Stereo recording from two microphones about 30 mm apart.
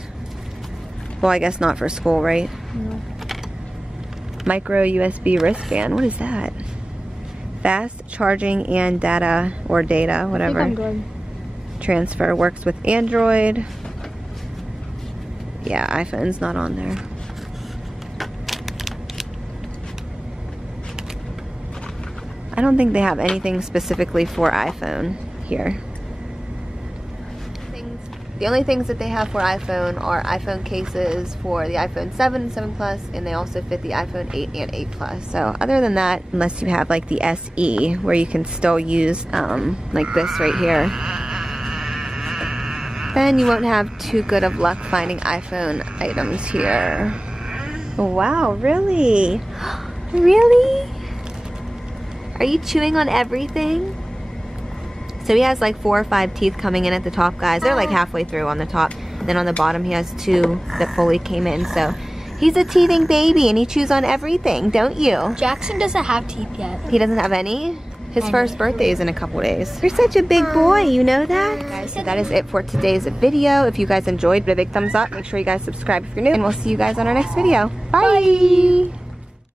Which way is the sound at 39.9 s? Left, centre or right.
Right.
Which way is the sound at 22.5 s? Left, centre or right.
Right.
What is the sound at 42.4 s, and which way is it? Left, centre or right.
Speech, centre.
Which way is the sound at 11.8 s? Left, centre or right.
Right.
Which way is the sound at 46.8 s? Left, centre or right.
Right.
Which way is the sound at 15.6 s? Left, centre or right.
Right.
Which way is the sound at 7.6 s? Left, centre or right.
Right.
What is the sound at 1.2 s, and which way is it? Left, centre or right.
Speech, right.